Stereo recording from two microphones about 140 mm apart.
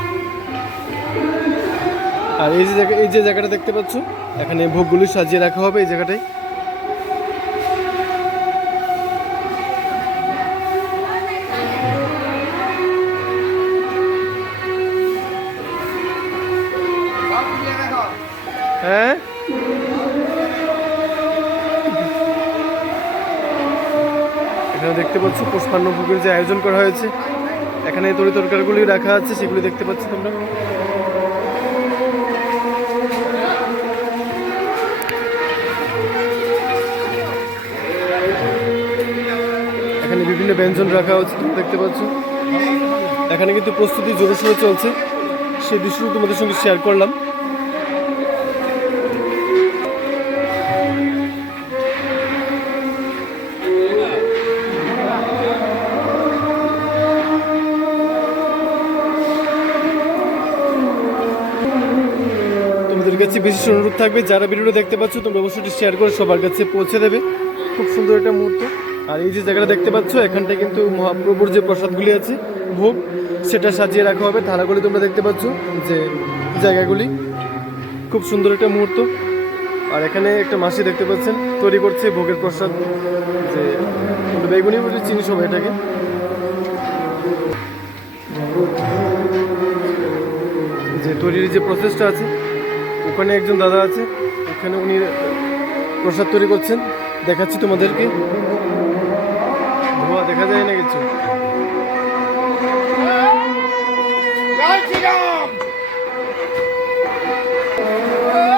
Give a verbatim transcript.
আর এই যে জায়গা এই যে জায়গাটা দেখতে পাচ্ছ, এখানে ভোগগুলো সাজিয়ে রাখা হবে এই জায়গাটায়। হ্যাঁ এখানে দেখতে পাচ্ছ পুষ্পান্ন ভোগের যে আয়োজন করা হয়েছে, এখানে তরি তরকারিগুলি রাখা আছে, সেগুলি দেখতে পাচ্ছ তোমরা। এখানে বিভিন্ন ব্যঞ্জন রাখা হচ্ছে তোমরা দেখতে পাচ্ছ। এখানে কিন্তু প্রস্তুতি জোরসোর চলছে, সেই দৃশ্যটি তোমাদের সঙ্গে শেয়ার করলাম। কাছে বিশেষ অনুরোধ থাকবে, যারা ভিডিওটা দেখতে পাচ্ছ তোমরা অবশ্যই শেয়ার করে সবার কাছে পৌঁছে দেবে। খুব সুন্দর একটা মুহূর্ত। আর এই যে জায়গাটা দেখতে পাচ্ছ, এখানটায় কিন্তু মহাপ্রভুর যে প্রসাদগুলি আছে ভোগ, সেটা সাজিয়ে রাখা হবে। থালাগুলি তোমরা দেখতে পাচ্ছ যে জায়গাগুলি, খুব সুন্দর একটা মুহূর্ত। আর এখানে একটা মাসি দেখতে পাচ্ছেন তৈরি করছে ভোগের প্রসাদ, যে বেগুনি বলে চিনি সবাই এটাকে। যে তৈরির যে প্রসেসটা আছে, ওখানে একজন দাদা আছে, ওখানে উনি প্রসাদ তৈরি করছেন, দেখাচ্ছি তোমাদেরকে। ধোয়া দেখা যায় না কিছু।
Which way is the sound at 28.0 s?
10° left (ahead or behind).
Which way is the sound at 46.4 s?
45° left (ahead or behind).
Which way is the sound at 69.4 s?
35° left (ahead or behind).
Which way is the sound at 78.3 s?
45° left (ahead or behind).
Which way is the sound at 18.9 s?
Centre (ahead or behind).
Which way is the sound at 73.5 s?
45° left (ahead or behind).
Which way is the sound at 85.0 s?
25° left (ahead or behind).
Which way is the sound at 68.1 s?
20° left (ahead or behind).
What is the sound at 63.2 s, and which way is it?
Speech, 60° left (ahead or behind).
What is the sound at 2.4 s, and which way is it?
Speech, 35° left (ahead or behind).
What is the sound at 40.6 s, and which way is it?
Speech, 35° left (ahead or behind).